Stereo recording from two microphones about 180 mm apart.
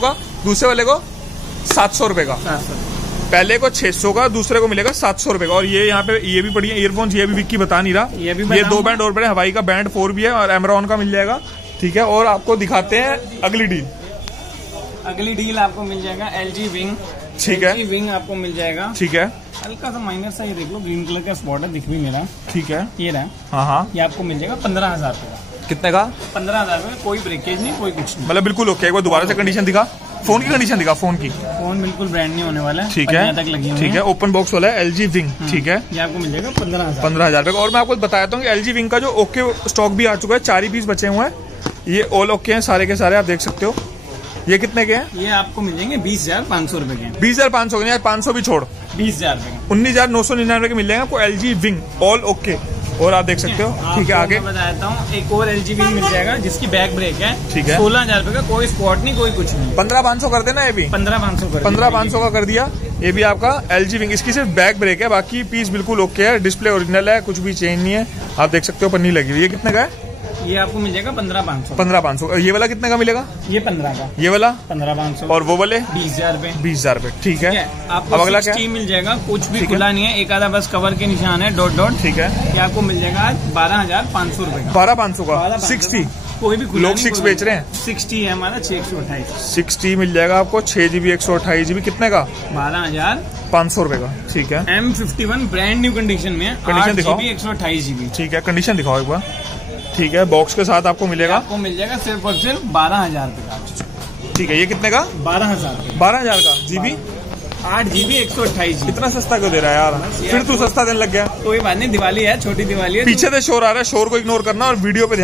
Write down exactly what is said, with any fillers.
दूसरे वाले को सात सौ रुपए का, पहले को छह सौ का, दूसरे को मिलेगा सात सौ रुपए का। और ये यहाँ पे ये भी पड़ी है ईयरफोन्स, ये भी विक्की बता नहीं रहा, ये भी ये दो बैंड और पड़े, हवाई का बैंड फोर भी है और एमरॉन का मिल जाएगा। ठीक है, और आपको दिखाते हैं अगली डील। अगली डील आपको मिल जाएगा एलजी विंग। ठीक है, विंग आपको मिल जाएगा। ठीक है, हल्का सा माइनर सा ये देख लो, ग्रीन कलर का स्पॉट है, दिख भी मेरा। ठीक है, ये रहा। हाँ हाँ, ये आपको मिल जाएगा पंद्रह हजार रुपए का। कितने का? पंद्रह हजार में, कोई ब्रेकेज नहीं, कोई कुछ नहीं, मतलब बिल्कुल ओके। एक बार दोबारा से कंडीशन दिखा, फोन की कंडीशन दिखा, फोन की। फोन बिल्कुल ब्रांड नहीं होने वाला है। ठीक है, तक लगी ठीक है, ओपन बॉक्स वाला है एलजी विंग। ठीक है, ये आपको मिल जाएगा पंद्रह हजार पंद्रह हजार रुपए का। और मैं आपको बताता हूँ कि एलजी विंग का जो ओके स्टॉक भी आ चुका है, चार ही पीस बचे हुए हैं, ये ऑल ओके हैं सारे के सारे, आप देख सकते हो। ये कितने के हैं? ये आपको मिल जाएंगे बीस हजार पाँच सौ रुपए के। बीस हजार पाँच सौ के, पाँच सौ भी छोड़, बीस हजार रुपए के, उन्नीस हजार नौ सौ निन्यानवे के मिल जाएंगे आपको एलजी विंग ऑल ओके। और आप देख सकते हो। ठीक है, आगे बताता हूँ एक और एलजी विंग मिल जाएगा जिसकी बैक ब्रेक है। ठीक है, सोलह हजार रुपए का, कोई स्पॉट नहीं, कोई कुछ नहीं। पंद्रह पाँच सौ कर देना, ये भी पंद्रह पाँच सौ कर पंद्रह पाँच सौ का कर दिया। ये भी आपका एलजी विंग, इसकी सिर्फ बैक ब्रेक है, बाकी पीस बिल्कुल ओके है, डिस्प्ले ओरिजिनल है, कुछ भी चेंज नहीं है, आप देख सकते हो, पन्नी लगी हुई। ये कितने का है? ये आपको मिल जाएगा पंद्रह पाँच सौ पंद्रह पाँच सौ। ये वाला कितने का मिलेगा? ये पंद्रह का, ये वाला पंद्रह पाँच सौ, और वो वाले बीस हजार रूपए बीस हजार रूपए। ठीक है, आपको अगला क्या मिल जाएगा? कुछ भी खुला नहीं है, एक आधा बस कवर के निशान है, डॉट डॉट। ठीक है, ये आपको मिल जाएगा आज बारह हजार पाँच सौ रूपये का। बारह पाँच सौ का सिक्सटी, कोई भी लोग सिक्स बेच रहे हैं। सिक्सटी है हमारा, छह एक सौ अट्ठाईस सिक्सटी मिल जाएगा आपको, छह जीबी एक सौ अट्ठाईस जीबी। कितने का? बारह हजार पाँच सौ रूपये का। ठीक है, M fifty one brand new condition में, कंडीशन दिखाओ, एक सौ अट्ठाईस जीबी। ठीक है, कंडीशन दिखाओ एक बार। ठीक है, बॉक्स के साथ आपको मिलेगा, आपको मिल जाएगा सिर्फ और सिर्फ बारह हजार रुपए का। ठीक है, ये कितने का? बारह हजार बारह हजार का, जीबी आठ जीबी एक सौ अट्ठाईस जीबी। इतना सस्ता क्यों दे रहा है यार? फिर तू सस्ता देने लग गया। कोई बात नहीं, दिवाली है, छोटी दिवाली है। पीछे से शोर आ रहा है, शोर को इग्नोर करना और वीडियो पे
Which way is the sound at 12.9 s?
15° left (ahead or behind).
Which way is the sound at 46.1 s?
20° left (ahead or behind).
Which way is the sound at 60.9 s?
5° left (ahead or behind).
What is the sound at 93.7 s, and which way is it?
Speech, 15° left (ahead or behind).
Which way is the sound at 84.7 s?
15° left (ahead or behind).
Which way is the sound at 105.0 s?
15° left (ahead or behind).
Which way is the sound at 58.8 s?
15° left (ahead or behind).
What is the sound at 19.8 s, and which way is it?
Speech, 10° left (ahead or behind).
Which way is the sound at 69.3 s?
15° left (ahead or behind).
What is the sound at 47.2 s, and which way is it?
Speech, 5° left (ahead or behind).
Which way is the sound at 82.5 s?
20° left (ahead or behind).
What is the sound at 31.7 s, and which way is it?
Speech, 15° left (ahead or behind).